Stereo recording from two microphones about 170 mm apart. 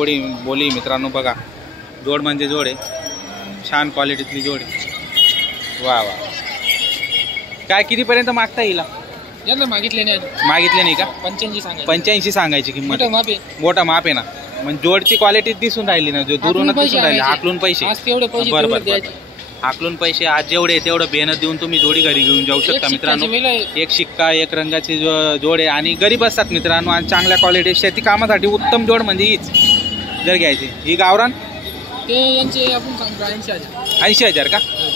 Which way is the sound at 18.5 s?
5° right (ahead or behind).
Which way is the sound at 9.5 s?
50° right (ahead or behind).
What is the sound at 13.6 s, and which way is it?
Speech, 5° right (ahead or behind).